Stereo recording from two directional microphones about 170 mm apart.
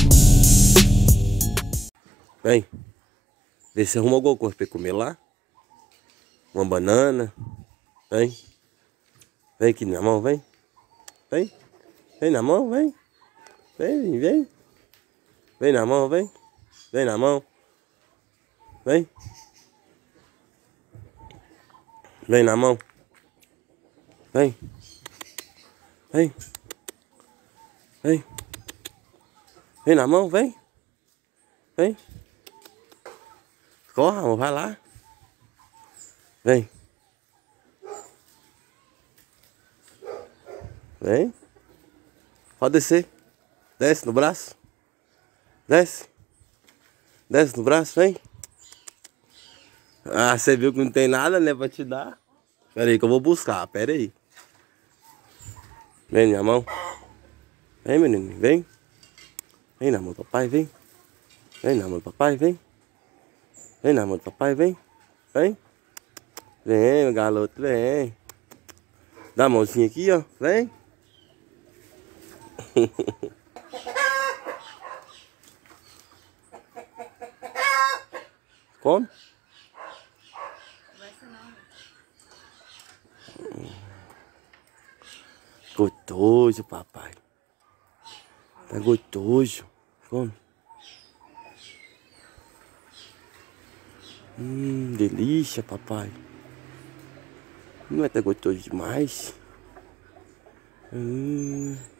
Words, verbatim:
Vem, vê se arruma alguma coisa pra comer lá. Uma banana. Vem. Vem aqui na mão, vem. Vem. Vem na mão, vem. Vem, vem. Vem na mão, vem. Vem na mão. Vem. Vem na mão. Vem. Vem. Vem. Vem na mão, vem. Vem. Corra, amor, vai lá. Vem. Vem. Pode descer. Desce no braço. Desce. Desce no braço, vem. Ah, você viu que não tem nada, né, pra te dar. Pera aí que eu vou buscar, pera aí. Vem, minha mão. Vem, menino, vem. Vem na mão do papai, vem. Vem na mão do papai, vem. Vem na mão do papai, vem. Vem. Vem, meu garoto, vem. Dá a mãozinha aqui, ó. Vem. Come. Gostoso, papai. Tá gostoso. Come. Hum, delícia, papai. Não é até gostoso demais? Hum.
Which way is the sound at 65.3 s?
20° right (ahead or behind).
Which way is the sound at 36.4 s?
5° right (ahead or behind).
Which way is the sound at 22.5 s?
5° left (ahead or behind).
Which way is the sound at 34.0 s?
10° right (ahead or behind).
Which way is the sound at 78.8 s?
20° right (ahead or behind).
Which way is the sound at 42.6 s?
10° right (ahead or behind).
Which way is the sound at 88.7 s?
15° right (ahead or behind).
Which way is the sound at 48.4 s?
5° right (ahead or behind).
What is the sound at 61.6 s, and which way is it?
Speech, 20° right (ahead or behind).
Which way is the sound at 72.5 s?
5° left (ahead or behind).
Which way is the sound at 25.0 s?
10° right (ahead or behind).